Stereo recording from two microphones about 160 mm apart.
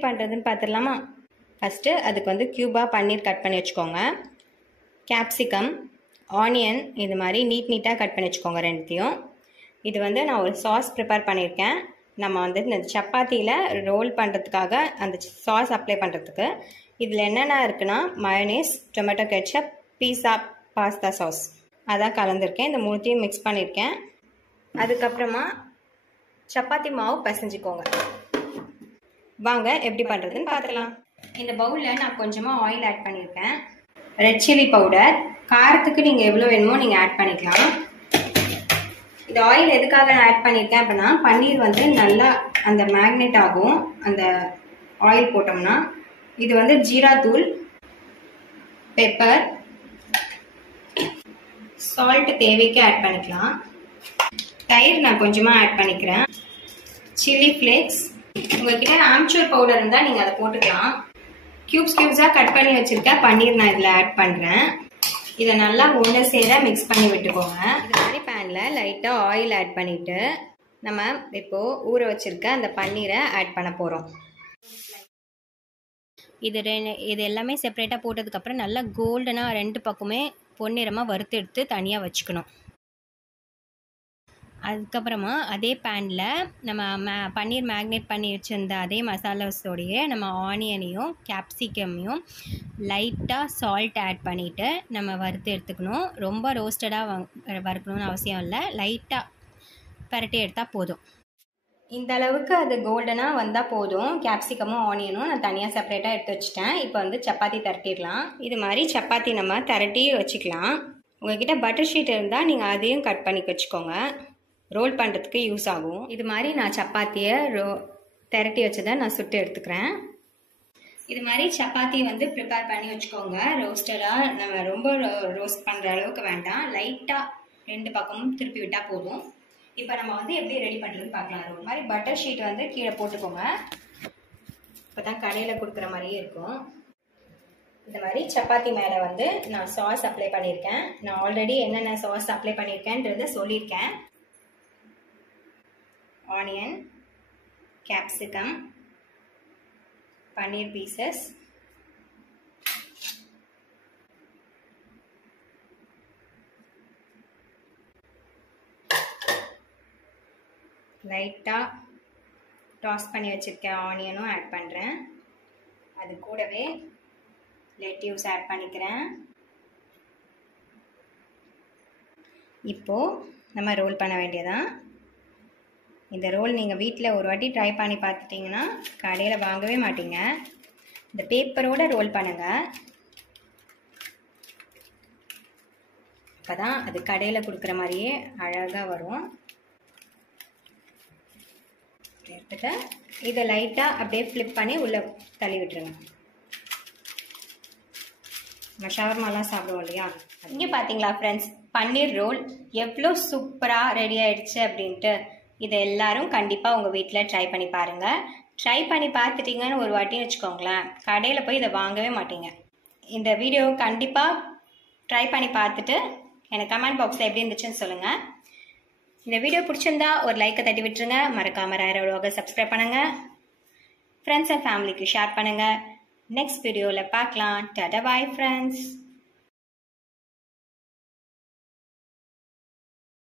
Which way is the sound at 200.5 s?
10° left (ahead or behind).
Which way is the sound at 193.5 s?
35° left (ahead or behind).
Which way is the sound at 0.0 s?
10° left (ahead or behind).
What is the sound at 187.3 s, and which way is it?
Speech, 25° left (ahead or behind).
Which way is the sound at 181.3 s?
45° left (ahead or behind).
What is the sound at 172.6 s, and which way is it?
A woman's voice, 55° left (ahead or behind).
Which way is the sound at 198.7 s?
45° left (ahead or behind).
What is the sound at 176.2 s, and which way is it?
A woman's voice, 60° left (ahead or behind).